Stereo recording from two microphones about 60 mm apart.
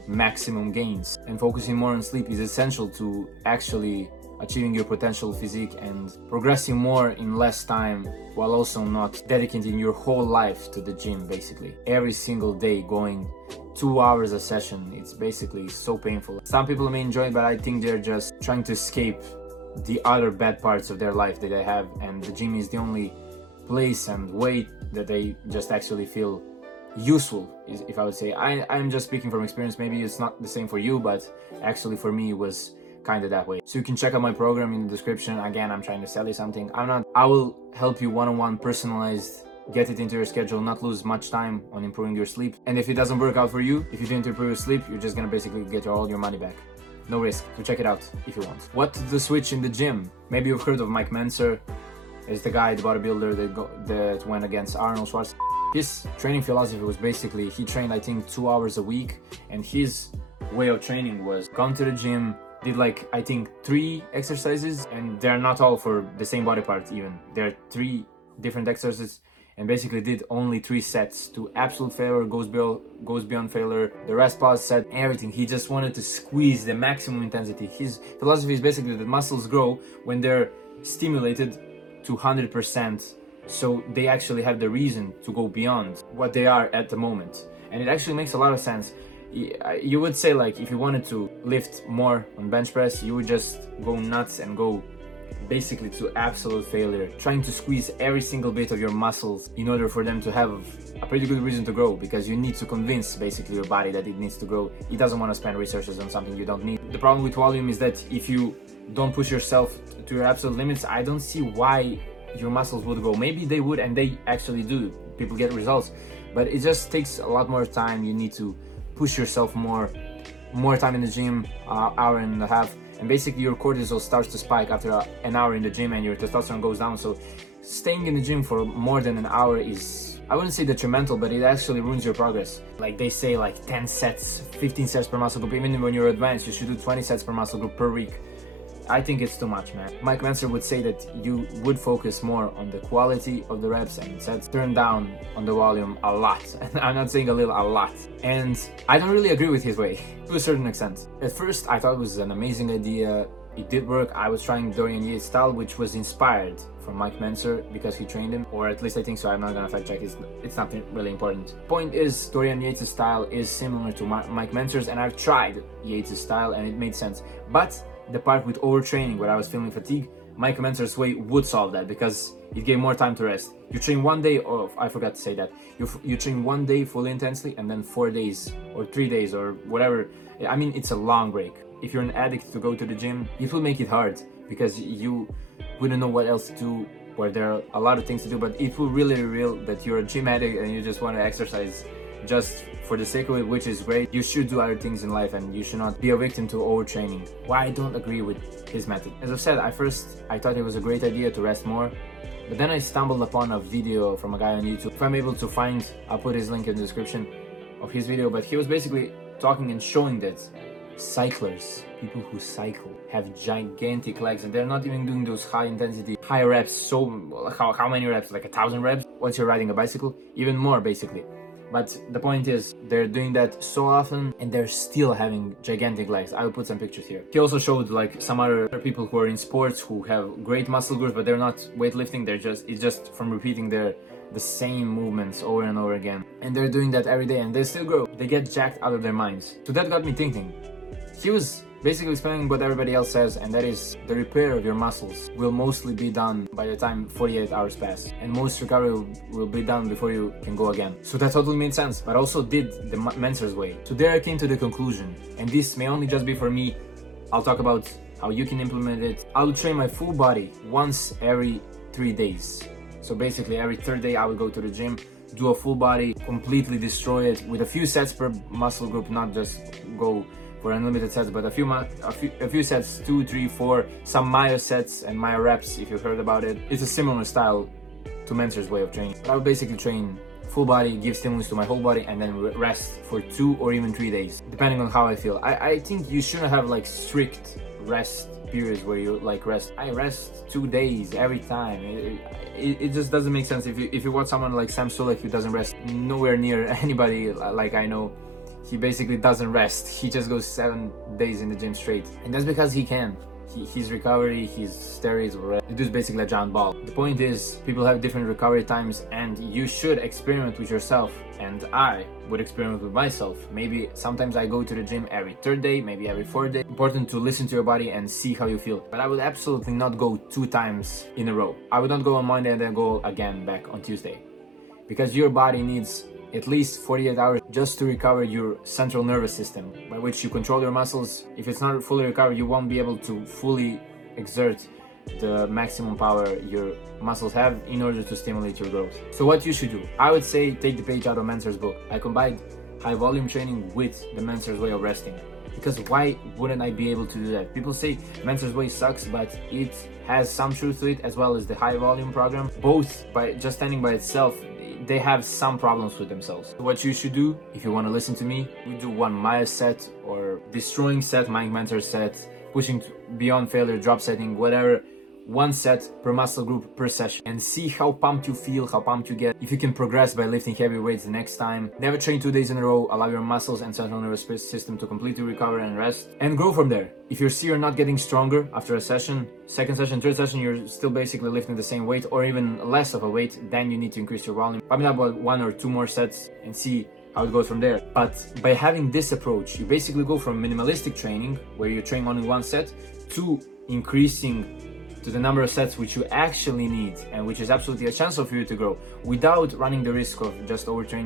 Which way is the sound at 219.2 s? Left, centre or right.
Right.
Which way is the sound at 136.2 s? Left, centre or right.
Right.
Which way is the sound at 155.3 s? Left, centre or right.
Right.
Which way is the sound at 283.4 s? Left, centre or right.
Right.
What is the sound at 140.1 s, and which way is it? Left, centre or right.
Speech, right.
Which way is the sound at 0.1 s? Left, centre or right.
Right.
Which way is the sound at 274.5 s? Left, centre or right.
Right.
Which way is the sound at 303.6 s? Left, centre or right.
Right.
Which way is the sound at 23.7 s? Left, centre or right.
Right.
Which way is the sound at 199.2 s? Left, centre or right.
Right.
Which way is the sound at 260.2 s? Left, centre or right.
Right.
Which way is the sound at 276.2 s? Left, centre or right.
Right.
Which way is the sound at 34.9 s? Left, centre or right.
Right.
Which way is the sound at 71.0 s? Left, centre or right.
Right.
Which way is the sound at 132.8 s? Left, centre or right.
Right.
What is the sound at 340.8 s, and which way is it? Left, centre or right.
Speech, right.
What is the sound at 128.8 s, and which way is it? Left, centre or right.
Speech, right.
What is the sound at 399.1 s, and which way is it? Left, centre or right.
Speech, right.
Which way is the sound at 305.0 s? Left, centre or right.
Right.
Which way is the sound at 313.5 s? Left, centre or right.
Right.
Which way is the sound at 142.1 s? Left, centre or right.
Right.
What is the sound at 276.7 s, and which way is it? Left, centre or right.
Speech, right.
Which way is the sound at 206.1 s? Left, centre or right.
Right.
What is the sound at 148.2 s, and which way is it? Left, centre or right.
Speech, right.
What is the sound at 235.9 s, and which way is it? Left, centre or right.
Speech, right.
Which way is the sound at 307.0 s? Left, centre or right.
Right.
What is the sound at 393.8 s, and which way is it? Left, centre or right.
Speech, right.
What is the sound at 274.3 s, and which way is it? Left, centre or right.
Speech, right.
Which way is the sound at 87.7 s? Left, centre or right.
Right.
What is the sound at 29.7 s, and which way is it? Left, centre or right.
Speech, right.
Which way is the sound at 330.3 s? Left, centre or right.
Right.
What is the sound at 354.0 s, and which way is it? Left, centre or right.
Speech, right.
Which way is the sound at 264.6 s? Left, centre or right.
Right.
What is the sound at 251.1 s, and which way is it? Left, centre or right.
Speech, right.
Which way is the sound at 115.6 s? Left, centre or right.
Right.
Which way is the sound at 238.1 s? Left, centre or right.
Right.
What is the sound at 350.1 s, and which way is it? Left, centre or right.
Speech, right.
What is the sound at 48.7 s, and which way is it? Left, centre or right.
Speech, right.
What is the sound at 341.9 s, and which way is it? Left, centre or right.
Speech, right.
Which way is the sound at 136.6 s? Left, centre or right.
Right.